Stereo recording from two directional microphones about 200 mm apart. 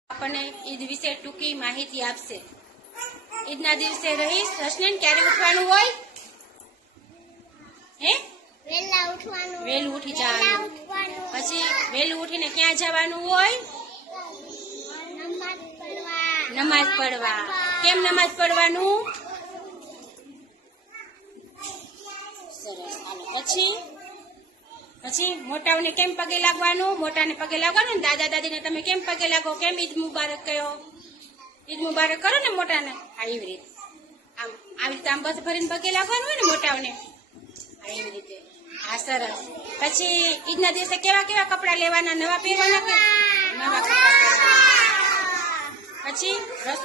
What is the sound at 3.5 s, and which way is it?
A woman's voice, 5° left (ahead or behind).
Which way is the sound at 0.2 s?
5° left (ahead or behind).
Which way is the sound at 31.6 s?
5° left (ahead or behind).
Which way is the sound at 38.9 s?
Centre (ahead or behind).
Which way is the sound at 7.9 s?
Centre (ahead or behind).